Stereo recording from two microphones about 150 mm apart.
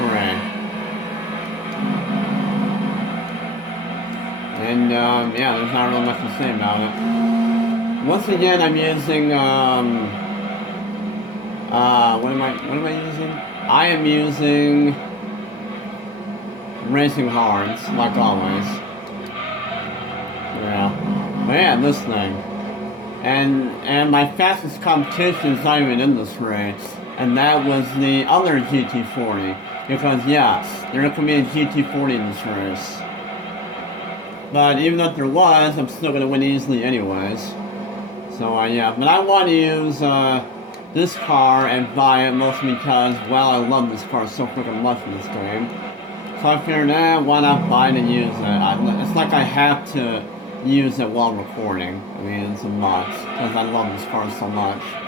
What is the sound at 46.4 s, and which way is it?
Speech, 80° left.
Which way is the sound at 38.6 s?
80° left.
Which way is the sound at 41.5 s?
75° left (ahead or behind).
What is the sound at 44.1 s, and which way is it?
Speech, 70° left (ahead or behind).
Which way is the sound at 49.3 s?
85° left.